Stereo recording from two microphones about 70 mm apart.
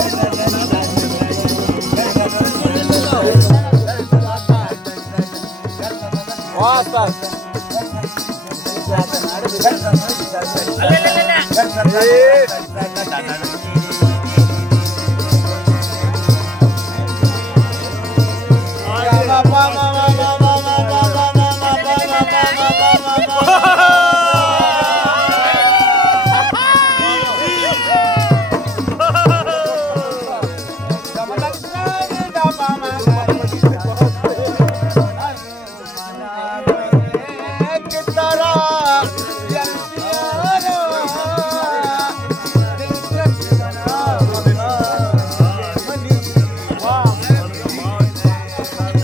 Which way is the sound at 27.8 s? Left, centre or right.
Left.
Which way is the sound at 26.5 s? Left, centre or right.
Left.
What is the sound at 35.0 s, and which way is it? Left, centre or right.
Music, left.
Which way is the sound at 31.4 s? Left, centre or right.
Centre.